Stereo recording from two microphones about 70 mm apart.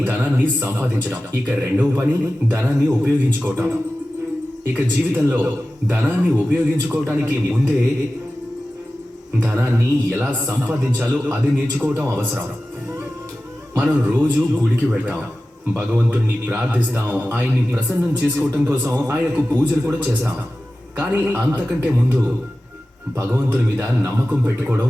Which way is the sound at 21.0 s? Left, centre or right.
Right.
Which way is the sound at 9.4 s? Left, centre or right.
Right.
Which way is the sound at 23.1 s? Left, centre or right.
Right.